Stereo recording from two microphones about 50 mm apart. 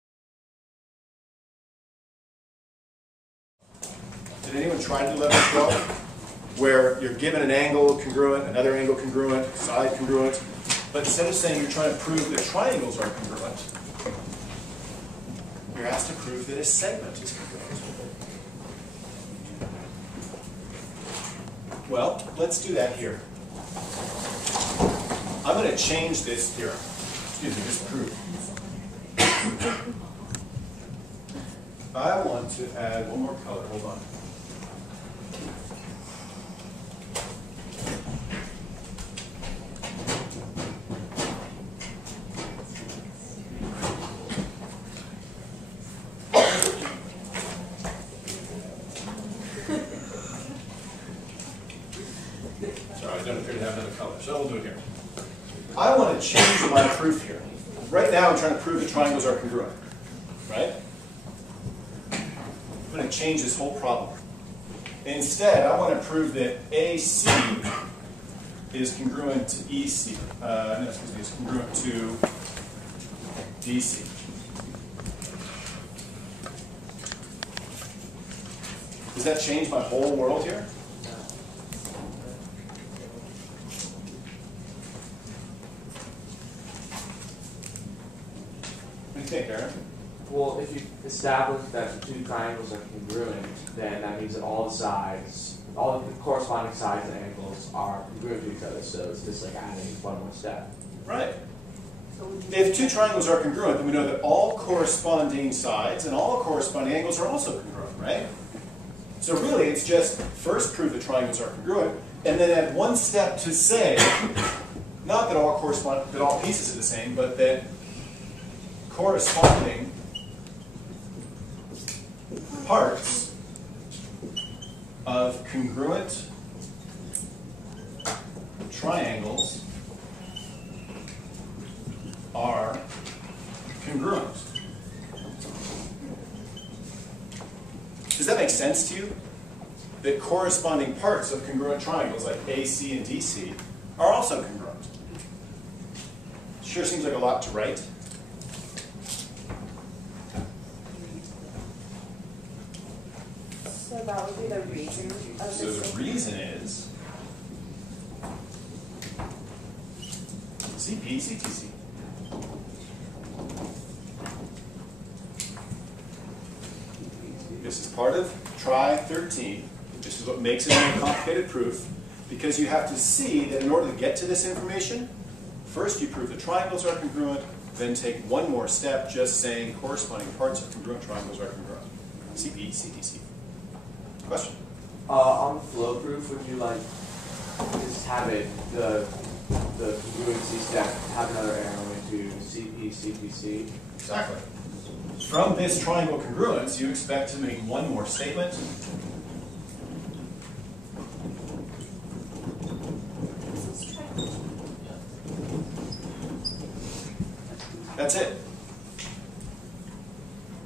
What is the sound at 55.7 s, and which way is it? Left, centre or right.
A man's voice, centre.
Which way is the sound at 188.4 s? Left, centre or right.
Centre.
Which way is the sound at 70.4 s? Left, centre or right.
Centre.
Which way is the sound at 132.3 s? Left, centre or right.
Centre.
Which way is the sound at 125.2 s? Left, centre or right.
Centre.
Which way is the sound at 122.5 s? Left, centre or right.
Centre.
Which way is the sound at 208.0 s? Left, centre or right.
Centre.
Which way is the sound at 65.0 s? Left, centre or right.
Centre.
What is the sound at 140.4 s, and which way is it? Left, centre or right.
A man's voice, centre.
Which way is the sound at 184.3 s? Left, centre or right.
Centre.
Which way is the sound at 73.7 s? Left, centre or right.
Centre.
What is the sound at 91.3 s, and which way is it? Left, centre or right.
Speech, centre.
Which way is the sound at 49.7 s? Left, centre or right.
Centre.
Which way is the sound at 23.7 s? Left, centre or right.
Centre.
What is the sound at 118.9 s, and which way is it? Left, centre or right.
Speech, centre.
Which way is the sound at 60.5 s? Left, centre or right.
Centre.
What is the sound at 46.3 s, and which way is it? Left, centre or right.
Cough, centre.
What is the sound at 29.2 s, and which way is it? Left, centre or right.
Cough, centre.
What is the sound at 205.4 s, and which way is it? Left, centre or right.
Train, centre.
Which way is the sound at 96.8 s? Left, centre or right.
Left.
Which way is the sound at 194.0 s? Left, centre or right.
Centre.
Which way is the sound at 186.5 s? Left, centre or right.
Centre.